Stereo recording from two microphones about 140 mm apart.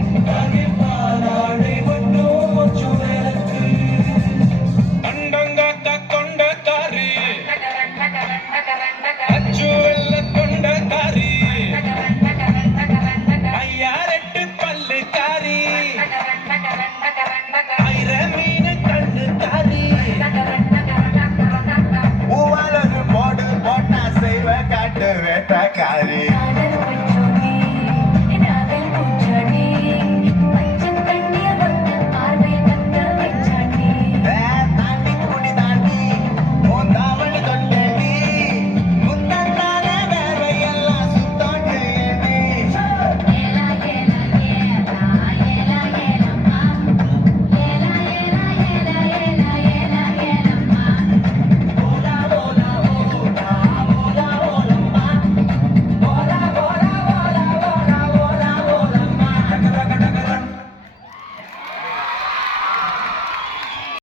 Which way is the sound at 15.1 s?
50° left (ahead or behind).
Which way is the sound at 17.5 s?
45° left (ahead or behind).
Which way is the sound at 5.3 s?
45° left (ahead or behind).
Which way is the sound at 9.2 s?
45° left (ahead or behind).